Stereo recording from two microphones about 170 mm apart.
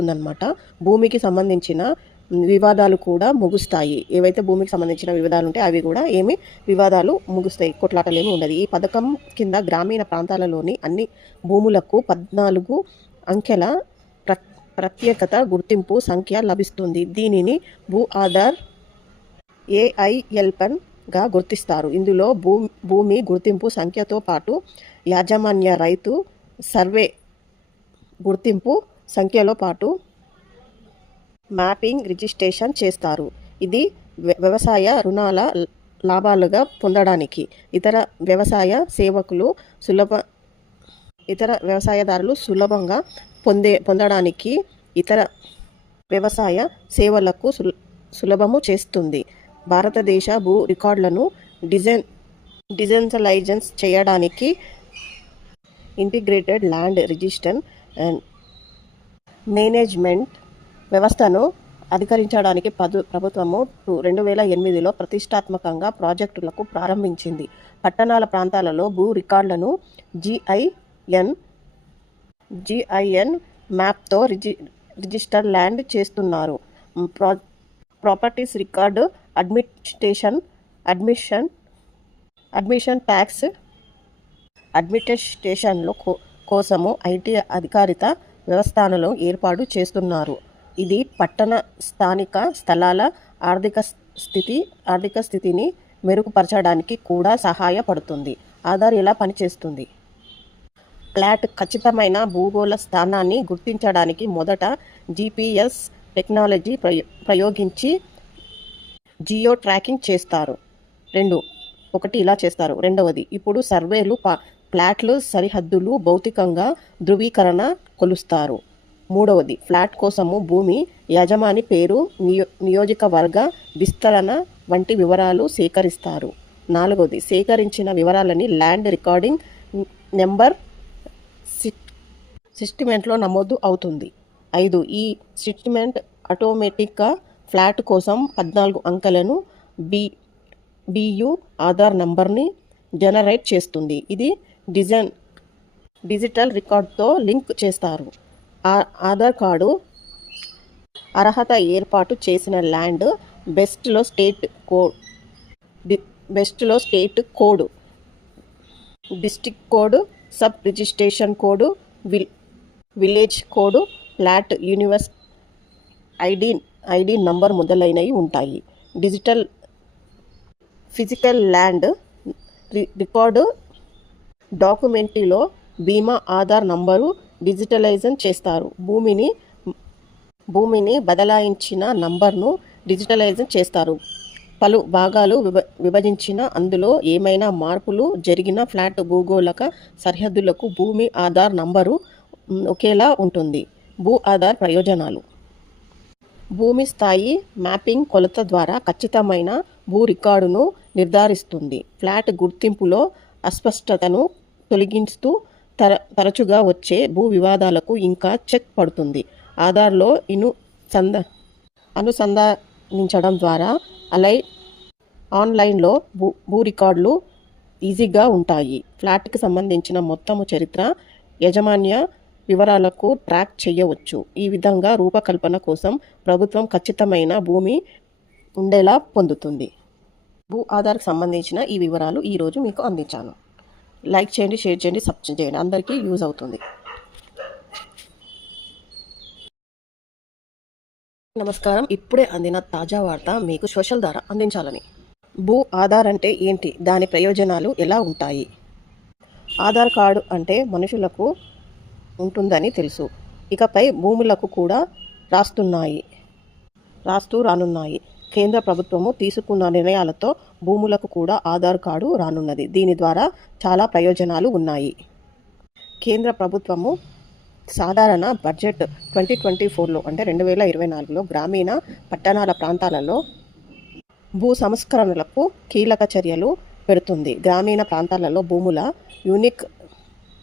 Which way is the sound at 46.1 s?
15° left (ahead or behind).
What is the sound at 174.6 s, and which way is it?
Speech, 15° left (ahead or behind).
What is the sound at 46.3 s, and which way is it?
Speech, 25° left (ahead or behind).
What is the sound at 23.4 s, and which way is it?
Speech, 30° left (ahead or behind).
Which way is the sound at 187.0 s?
30° left (ahead or behind).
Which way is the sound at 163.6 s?
25° left (ahead or behind).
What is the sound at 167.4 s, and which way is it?
Speech, 30° left (ahead or behind).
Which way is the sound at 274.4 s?
20° left (ahead or behind).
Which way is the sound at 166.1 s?
10° left (ahead or behind).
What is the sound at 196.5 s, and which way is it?
A woman's voice, 25° left (ahead or behind).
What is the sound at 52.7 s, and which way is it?
A woman's voice, 20° left (ahead or behind).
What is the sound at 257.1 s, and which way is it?
A man's voice, 10° left (ahead or behind).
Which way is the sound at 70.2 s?
20° left (ahead or behind).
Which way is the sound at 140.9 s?
30° left (ahead or behind).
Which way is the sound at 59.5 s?
15° left (ahead or behind).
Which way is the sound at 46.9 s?
30° left (ahead or behind).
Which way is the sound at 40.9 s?
25° left (ahead or behind).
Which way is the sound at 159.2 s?
20° left (ahead or behind).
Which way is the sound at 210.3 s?
40° left (ahead or behind).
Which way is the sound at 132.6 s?
20° left (ahead or behind).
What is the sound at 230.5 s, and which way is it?
A woman's voice, 35° left (ahead or behind).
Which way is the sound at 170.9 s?
20° left (ahead or behind).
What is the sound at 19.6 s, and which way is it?
Speech, 20° left (ahead or behind).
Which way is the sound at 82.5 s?
20° left (ahead or behind).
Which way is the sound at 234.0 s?
35° left (ahead or behind).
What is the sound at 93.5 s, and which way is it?
A woman's voice, 15° left (ahead or behind).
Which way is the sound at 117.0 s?
25° left (ahead or behind).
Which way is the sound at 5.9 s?
35° left (ahead or behind).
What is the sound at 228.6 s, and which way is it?
Speech, 25° left (ahead or behind).